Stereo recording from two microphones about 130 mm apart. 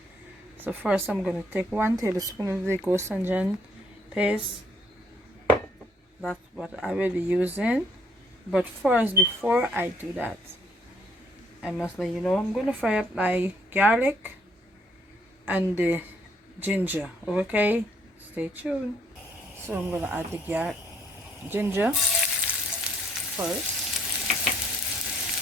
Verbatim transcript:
So first I'm going to take one tablespoon of the Ghost and Gems paste. That's what I will be using. But first, before I do that, I must let you know I'm going to fry up my garlic and the ginger. Okay, stay tuned. So I'm going to add the gar ginger first.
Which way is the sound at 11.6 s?
Centre (ahead or behind).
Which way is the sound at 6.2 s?
Centre (ahead or behind).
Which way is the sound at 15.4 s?
15° right (ahead or behind).